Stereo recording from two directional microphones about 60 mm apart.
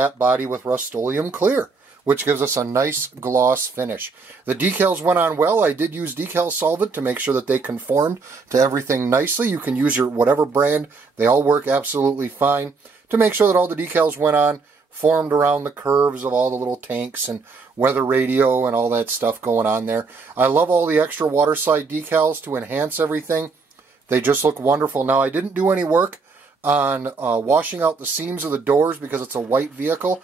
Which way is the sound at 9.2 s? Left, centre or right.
Right.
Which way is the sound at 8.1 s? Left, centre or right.
Right.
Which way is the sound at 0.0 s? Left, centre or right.
Right.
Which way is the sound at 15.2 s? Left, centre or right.
Right.